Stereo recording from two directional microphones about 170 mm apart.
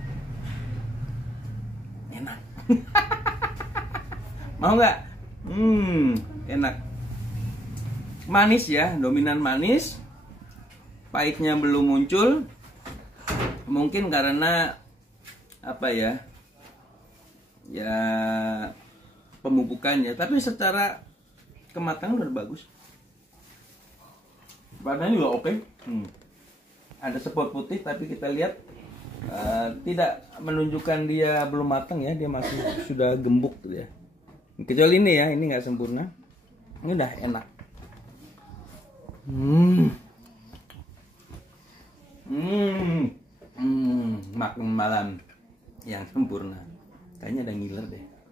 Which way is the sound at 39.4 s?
15° left (ahead or behind).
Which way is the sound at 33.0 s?
45° left (ahead or behind).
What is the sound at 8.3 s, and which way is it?
Speech, 10° left (ahead or behind).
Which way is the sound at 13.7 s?
15° left (ahead or behind).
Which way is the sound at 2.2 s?
15° left (ahead or behind).